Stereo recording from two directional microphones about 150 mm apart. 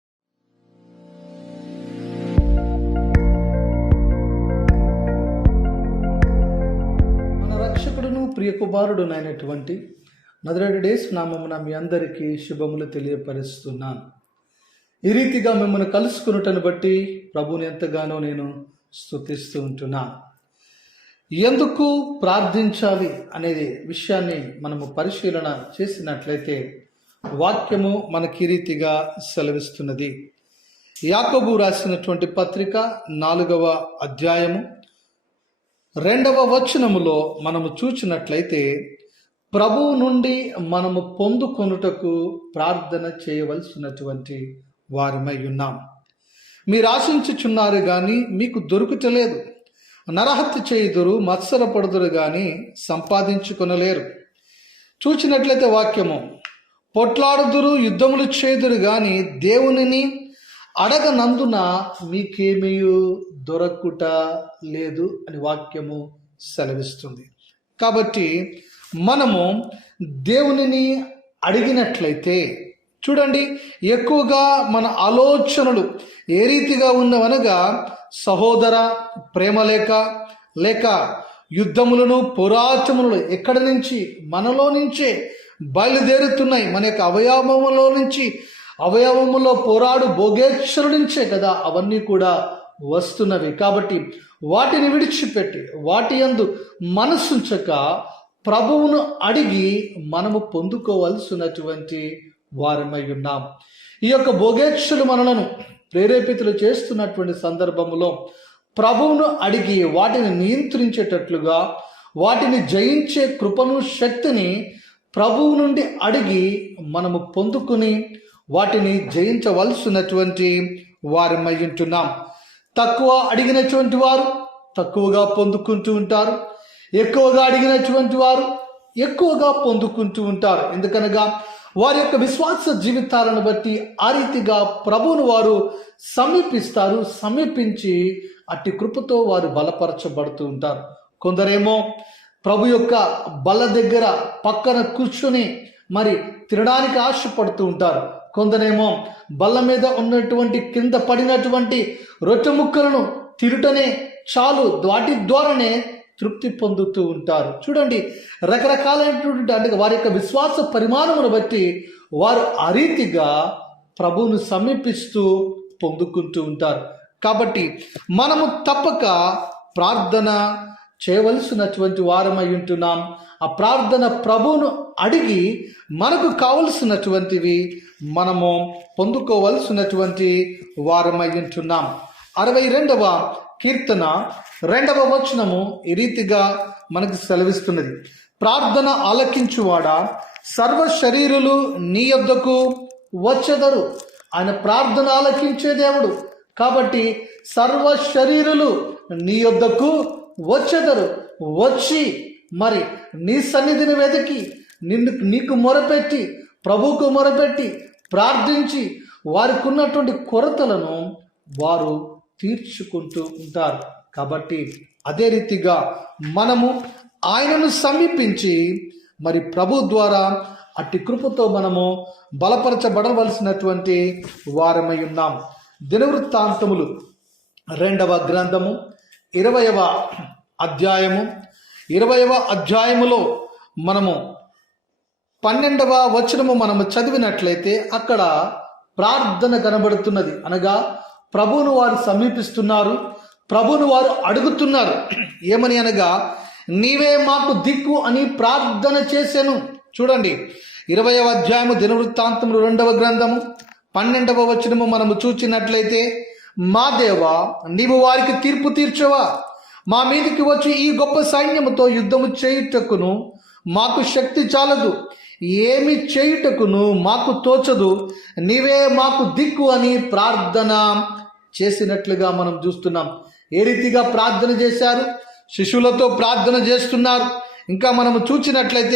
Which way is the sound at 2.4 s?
10° right (ahead or behind).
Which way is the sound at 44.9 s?
35° left (ahead or behind).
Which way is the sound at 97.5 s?
30° left (ahead or behind).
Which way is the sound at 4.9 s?
10° left (ahead or behind).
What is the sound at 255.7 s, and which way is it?
A man's voice, 35° left (ahead or behind).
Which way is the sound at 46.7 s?
35° left (ahead or behind).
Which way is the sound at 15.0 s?
30° left (ahead or behind).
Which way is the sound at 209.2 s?
25° left (ahead or behind).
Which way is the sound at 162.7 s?
30° left (ahead or behind).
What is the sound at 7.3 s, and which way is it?
Music, 30° left (ahead or behind).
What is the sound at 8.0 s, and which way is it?
A man's voice, 30° left (ahead or behind).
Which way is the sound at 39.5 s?
30° left (ahead or behind).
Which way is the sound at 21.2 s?
35° left (ahead or behind).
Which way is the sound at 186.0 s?
35° left (ahead or behind).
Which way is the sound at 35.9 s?
35° left (ahead or behind).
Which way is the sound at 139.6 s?
30° left (ahead or behind).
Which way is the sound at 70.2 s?
25° left (ahead or behind).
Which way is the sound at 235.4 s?
30° left (ahead or behind).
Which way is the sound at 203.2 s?
25° left (ahead or behind).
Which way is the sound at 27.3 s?
30° left (ahead or behind).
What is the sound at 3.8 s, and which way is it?
Music, centre (ahead or behind).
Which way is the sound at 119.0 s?
30° left (ahead or behind).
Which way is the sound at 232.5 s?
35° left (ahead or behind).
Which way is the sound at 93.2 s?
30° left (ahead or behind).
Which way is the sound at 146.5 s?
30° left (ahead or behind).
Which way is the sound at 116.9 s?
25° left (ahead or behind).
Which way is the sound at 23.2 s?
30° left (ahead or behind).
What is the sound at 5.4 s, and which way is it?
Music, centre (ahead or behind).